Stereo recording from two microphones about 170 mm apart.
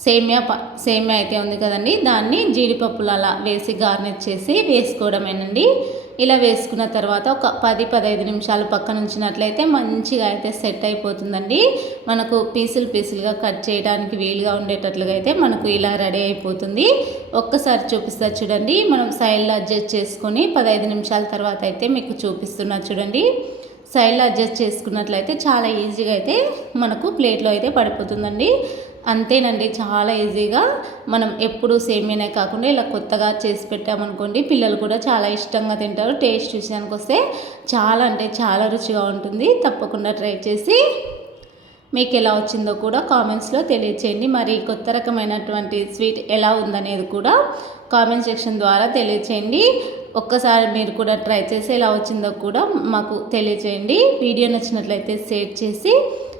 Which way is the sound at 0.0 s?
40° right (ahead or behind).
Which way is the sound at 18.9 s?
40° right (ahead or behind).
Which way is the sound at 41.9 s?
40° right (ahead or behind).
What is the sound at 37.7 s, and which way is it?
A woman's voice, 40° right (ahead or behind).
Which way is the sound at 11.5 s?
40° right (ahead or behind).